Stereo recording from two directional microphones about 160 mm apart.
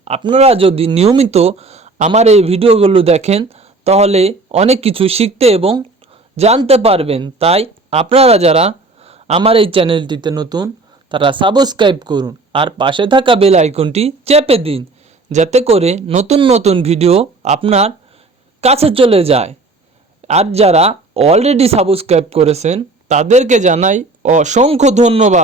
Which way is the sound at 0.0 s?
35° right (ahead or behind).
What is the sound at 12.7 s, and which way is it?
Speech, 30° right (ahead or behind).